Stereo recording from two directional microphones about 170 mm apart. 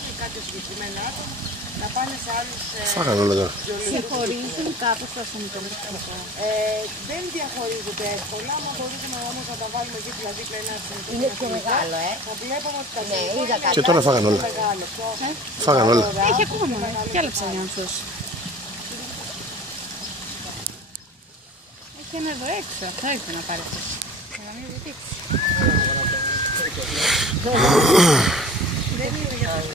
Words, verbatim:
Κάτι συγκεκριμένα άτομα να πάνε σε άλλους... Φάγανε όλα τώρα. Ξεχωρίζουν κάπως το ασθενικό. Ε, δεν διαχωρίζονται εύκολα, άμα μπορούσαμε όμως να τα βάλουμε δίπλα-δίπλα ένα ασθενικό. Είναι πιο μεγάλο, ε. Θα βλέπαμε ότι τα ασθενικό είναι και τώρα φάγανε όλα. Φάγανε όλα. Έχει ακόμα, και άλλα ψάρια αυτός. Έχει ένα εδώ έξω, αυτό ήθελα να πάρει αυτός. Θα να μην δείξει. Δεν είναι για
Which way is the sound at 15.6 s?
25° right (ahead or behind).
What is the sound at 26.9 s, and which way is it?
Speech, centre (ahead or behind).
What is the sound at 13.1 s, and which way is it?
Speech, 40° right (ahead or behind).